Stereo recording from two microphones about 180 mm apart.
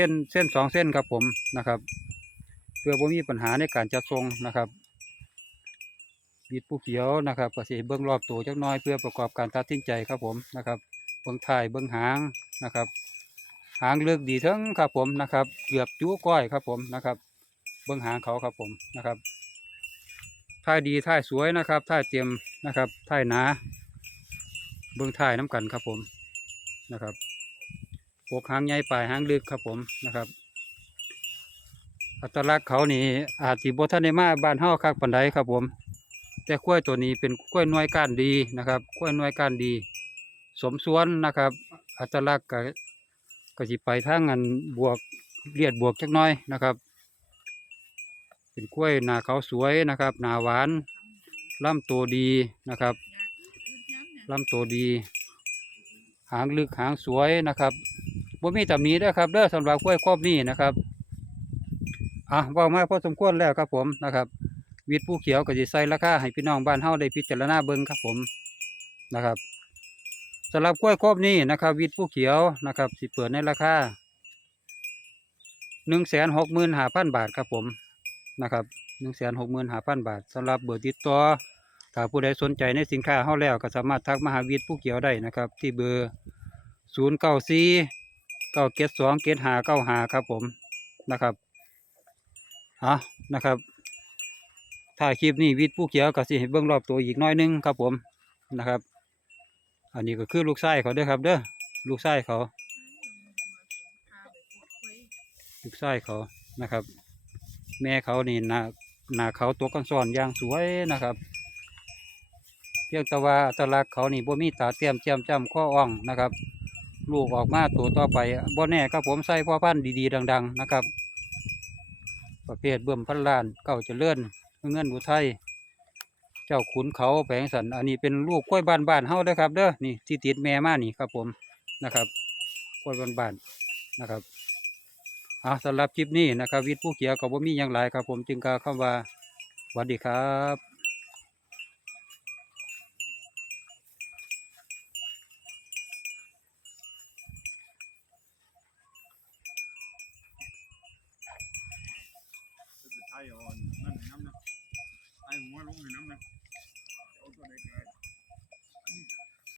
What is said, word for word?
เส้นเส้นสองเส้นครับผมนะครับเพื่อบ่มีปัญหาในการจัดทรงนะครับบิดผู้เขียวนะครับก็สิเบื้องรอบตัวจักน้อยเพื่อประกอบการตัดสินใจครับผมนะครับเบื้องท้ายเบื้องหางนะครับหางเลือกดีทั้งครับผมนะครับเกือบจู้ก้อยครับผมนะครับเบื้องหางเขาครับผมนะครับท้ายดีท้ายสวยนะครับท้ายเต็มนะครับท้ายหนาเบื้องท้ายน้ำกันครับผมนะครับปกหางใหญ่ปลายหางลึกครับผมนะครับอัตลักษณ์เขานี่อาจสิบ่ทันได้มาบ้านเฮาคักปานใดครับผมแต่กล้วยตัวนี้เป็นกล้วยหน่วยก้านดีนะครับกล้วยหน่วยก้านดีสมส่วนนะครับอัตลักษณ์ก็ก็สิไปทางอันบวกเลียดบวกจักน้อยนะครับเป็นกล้วยหน้าเขาสวยนะครับหน้าหวานลำตัวดีนะครับลำตัวดีหางลึกหางสวยนะครับบ่มีตำหนิด้วยครับเด้อสำหรับกล้วยครอบนี้นะครับอ่ะว่ามาพอสมควรแล้วครับผมนะครับวิทย์ผู้เขียวก็จะใส่ราคาให้พี่น้องบ้านเฮาได้พิจารณาเบิ่งครับผมนะครับสำหรับกล้วยครอบนี้นะครับวิทย์ผู้เขียวนะครับสิเปิดในราคาหนึ่งแสนหกหมื่นห้าพันบาทครับผมนะครับหนึ่งแสนหกหมื่นห้าพันบาทสำหรับเบอร์ติดต่อถ้าผู้ใดสนใจในสินค้าเฮาแล้วก็สามารถทักมาหาวิทย์ผู้เขียวได้นะครับที่เบอร์ศูนย์เก้าสี่เก้าเจ็ดสองเจ็ดห้าเก้าห้าครับผมนะครับอ่ะนะครับถ่ายคลิปนี้วิทย์ผู้เขียวก็สิให้เบื้องรอบตัวอีกน้อยนึงครับผมนะครับอันนี้ก็คือลูกไส้เขาเด้อครับเด้อลูกไส้เขาลูกไส้เขานะครับแม่เขานี่หน้าหน้าเขาตัวกันซ้อนอย่างสวยนะครับเพียงแต่ว่าอัตลักษณ์เขานี่บ่มีตาเตี้ยมเจียมจ้ำข้ออ่องนะครับลูกออกมาตัวต่อไปบ่แน่ครับผมใส่พ่อพันธุ์ดีๆดังๆนะครับประเภทเบิ่มพันล้านเก่าเจริญเงินบุไทยเจ้าขุนเขาแผงสันอันนี้เป็นลูกกล้วยบ้านบ้านเฮาเด้อครับเด้อนี่ที่ติดแม่มานี่ครับผมนะครับกล้วยบ้านบ้านนะครับอ่ะสำหรับคลิปนี้นะครับวิทย์ผู้เขียวกับบ่มีอย่างไรครับผมจึงกล่าวคำว่าสวัสดีครับไอ้อ่อนนั่นน้ำนะไอ้หัวลงในน้ำนะเอาตัวไหนกัน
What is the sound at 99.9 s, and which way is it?
Clink, centre (ahead or behind).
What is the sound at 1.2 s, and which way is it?
Wind chime, 5° left (ahead or behind).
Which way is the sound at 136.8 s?
Centre (ahead or behind).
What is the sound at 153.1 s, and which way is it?
Music, 20° right (ahead or behind).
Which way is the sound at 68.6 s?
10° left (ahead or behind).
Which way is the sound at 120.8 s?
15° left (ahead or behind).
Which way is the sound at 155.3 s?
5° right (ahead or behind).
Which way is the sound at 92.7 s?
Centre (ahead or behind).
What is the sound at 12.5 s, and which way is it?
Wind chime, 5° right (ahead or behind).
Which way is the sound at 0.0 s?
10° right (ahead or behind).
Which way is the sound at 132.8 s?
10° left (ahead or behind).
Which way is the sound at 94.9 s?
Centre (ahead or behind).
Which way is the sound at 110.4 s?
10° right (ahead or behind).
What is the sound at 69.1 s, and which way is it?
Wind chime, 5° right (ahead or behind).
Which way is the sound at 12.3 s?
15° left (ahead or behind).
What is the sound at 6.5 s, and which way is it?
Speech, 10° right (ahead or behind).